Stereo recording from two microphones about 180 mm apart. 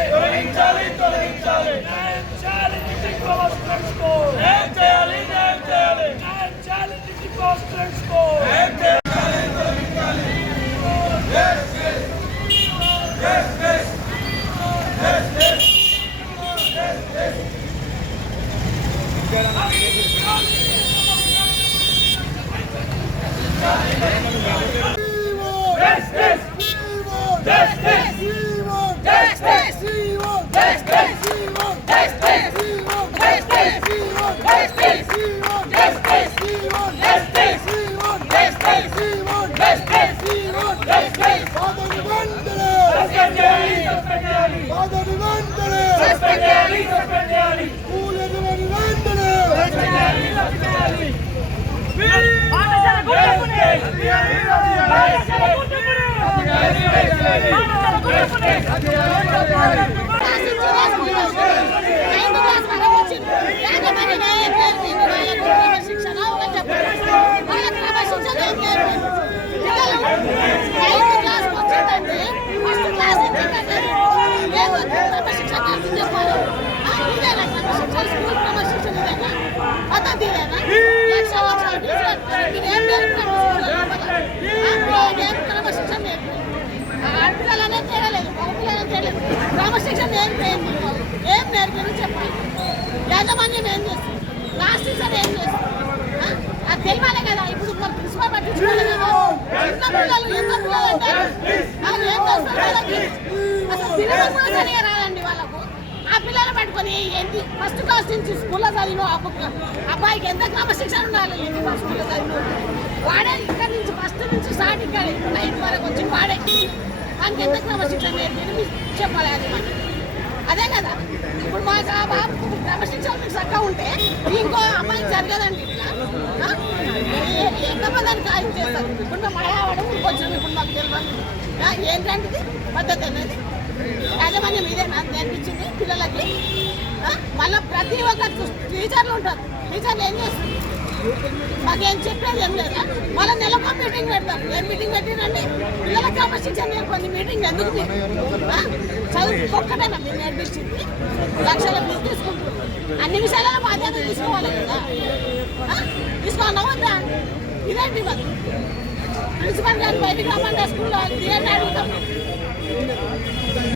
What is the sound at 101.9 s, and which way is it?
Chatter, 25° right (ahead or behind).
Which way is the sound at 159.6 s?
30° right (ahead or behind).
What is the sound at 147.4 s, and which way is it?
Speech, 30° right (ahead or behind).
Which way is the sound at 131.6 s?
25° right (ahead or behind).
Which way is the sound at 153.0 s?
30° right (ahead or behind).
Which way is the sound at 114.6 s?
25° right (ahead or behind).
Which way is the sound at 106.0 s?
25° right (ahead or behind).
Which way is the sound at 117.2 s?
25° right (ahead or behind).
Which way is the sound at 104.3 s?
30° right (ahead or behind).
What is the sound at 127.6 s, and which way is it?
Speech, 25° right (ahead or behind).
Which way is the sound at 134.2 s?
25° right (ahead or behind).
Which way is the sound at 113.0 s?
25° right (ahead or behind).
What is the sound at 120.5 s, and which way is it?
Speech, 30° right (ahead or behind).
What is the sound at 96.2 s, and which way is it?
Vehicle, 30° right (ahead or behind).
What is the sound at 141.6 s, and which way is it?
Speech, 25° right (ahead or behind).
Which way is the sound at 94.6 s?
25° right (ahead or behind).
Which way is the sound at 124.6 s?
25° right (ahead or behind).